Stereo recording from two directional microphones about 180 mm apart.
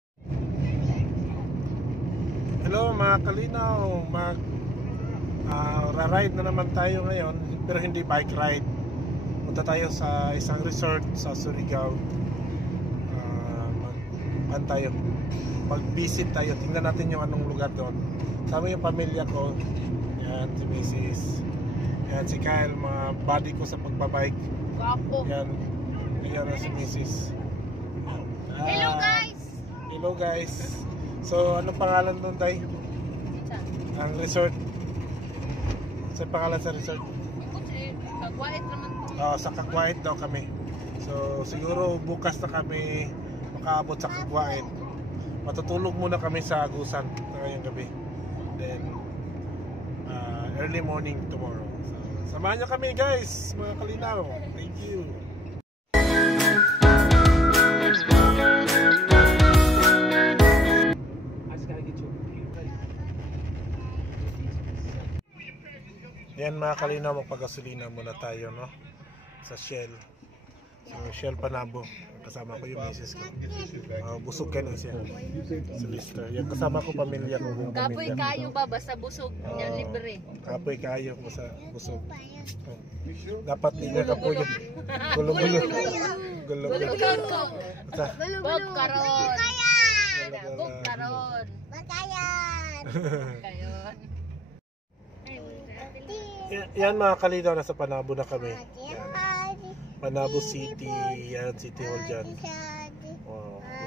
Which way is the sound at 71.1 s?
5° left (ahead or behind).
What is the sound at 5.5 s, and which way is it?
Speech, 20° right (ahead or behind).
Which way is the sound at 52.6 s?
15° right (ahead or behind).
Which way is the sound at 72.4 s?
15° right (ahead or behind).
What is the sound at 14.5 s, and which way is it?
Speech, 20° right (ahead or behind).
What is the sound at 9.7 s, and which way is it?
Speech, 20° right (ahead or behind).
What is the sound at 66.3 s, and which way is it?
Speech, 5° left (ahead or behind).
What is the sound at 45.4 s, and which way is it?
Speech, 15° right (ahead or behind).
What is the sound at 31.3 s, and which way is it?
Speech, 30° right (ahead or behind).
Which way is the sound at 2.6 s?
15° right (ahead or behind).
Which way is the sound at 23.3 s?
50° right (ahead or behind).